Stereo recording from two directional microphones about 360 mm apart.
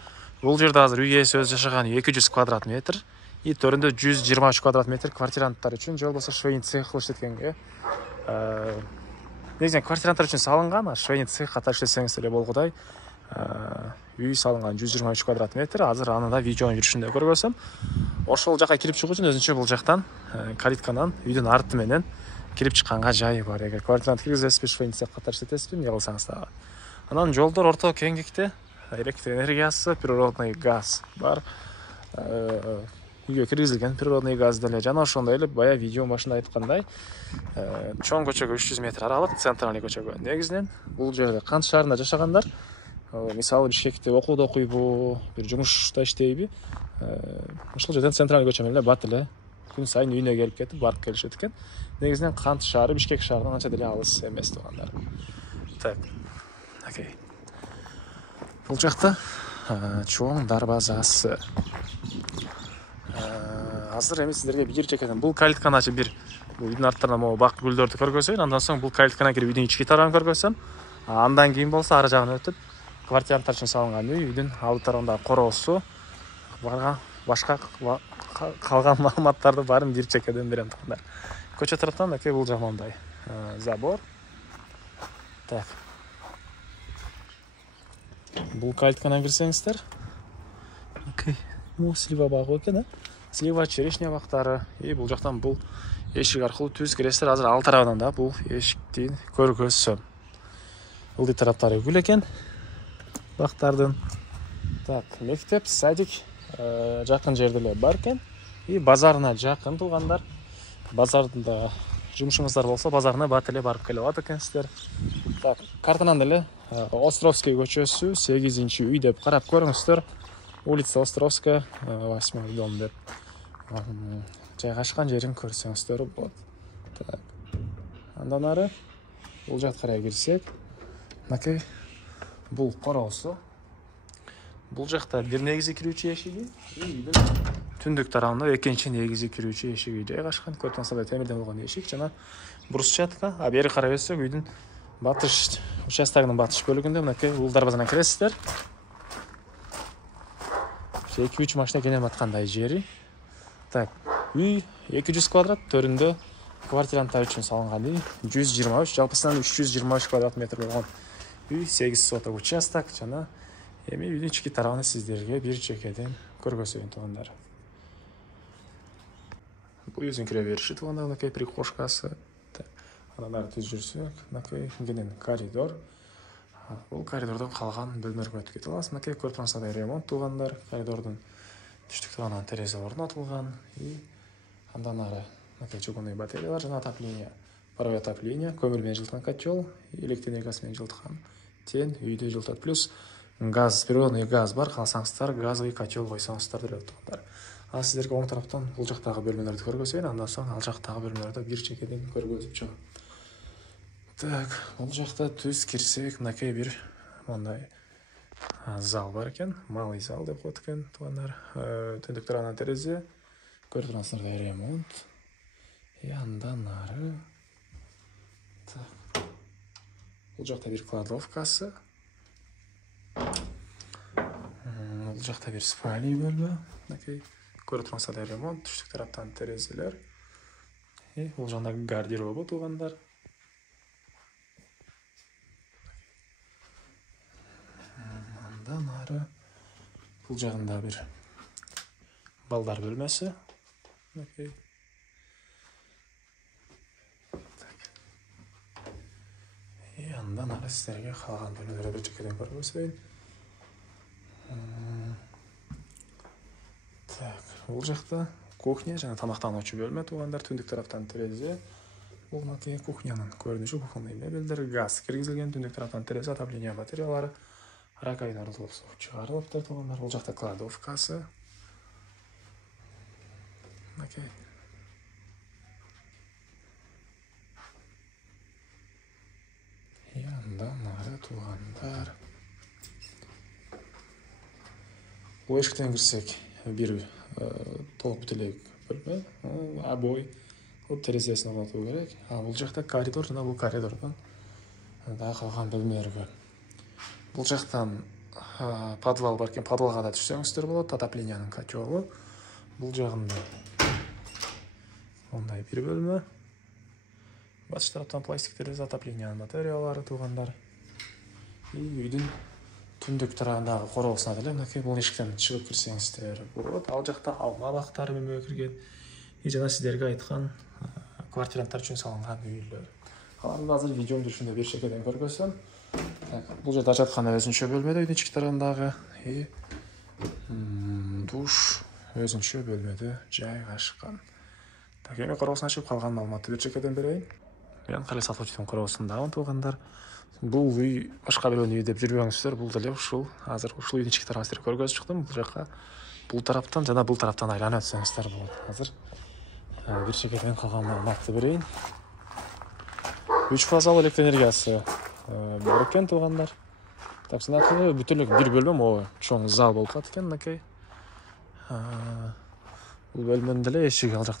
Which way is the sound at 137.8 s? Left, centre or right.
Centre.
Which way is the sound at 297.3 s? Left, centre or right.
Centre.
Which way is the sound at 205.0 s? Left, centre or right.
Centre.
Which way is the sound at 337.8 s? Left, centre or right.
Centre.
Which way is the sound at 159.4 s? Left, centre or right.
Centre.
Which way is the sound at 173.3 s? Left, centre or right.
Centre.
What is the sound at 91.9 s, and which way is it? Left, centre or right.
Speech, centre.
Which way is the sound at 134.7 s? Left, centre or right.
Centre.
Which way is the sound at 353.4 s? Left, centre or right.
Centre.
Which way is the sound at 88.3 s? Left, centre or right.
Centre.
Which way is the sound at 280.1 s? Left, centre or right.
Centre.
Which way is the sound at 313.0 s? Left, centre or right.
Centre.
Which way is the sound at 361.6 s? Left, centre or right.
Centre.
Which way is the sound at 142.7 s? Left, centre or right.
Centre.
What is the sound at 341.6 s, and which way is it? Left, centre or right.
Speech, centre.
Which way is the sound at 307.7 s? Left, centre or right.
Centre.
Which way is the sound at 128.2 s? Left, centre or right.
Centre.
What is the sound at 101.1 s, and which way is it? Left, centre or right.
Speech, centre.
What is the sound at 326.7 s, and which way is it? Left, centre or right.
Speech, centre.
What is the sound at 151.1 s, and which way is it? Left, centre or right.
Speech, centre.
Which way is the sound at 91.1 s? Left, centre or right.
Centre.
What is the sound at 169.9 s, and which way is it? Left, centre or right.
Speech, centre.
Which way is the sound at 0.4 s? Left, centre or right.
Centre.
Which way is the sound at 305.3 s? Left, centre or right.
Centre.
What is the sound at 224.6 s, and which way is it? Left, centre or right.
Speech, centre.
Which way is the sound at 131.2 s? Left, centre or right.
Centre.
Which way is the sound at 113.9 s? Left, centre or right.
Centre.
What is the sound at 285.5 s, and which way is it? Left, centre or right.
Speech, centre.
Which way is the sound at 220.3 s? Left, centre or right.
Centre.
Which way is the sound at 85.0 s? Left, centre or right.
Centre.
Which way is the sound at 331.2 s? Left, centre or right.
Centre.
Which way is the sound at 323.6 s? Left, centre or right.
Centre.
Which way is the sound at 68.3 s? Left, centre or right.
Centre.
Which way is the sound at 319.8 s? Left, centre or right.
Centre.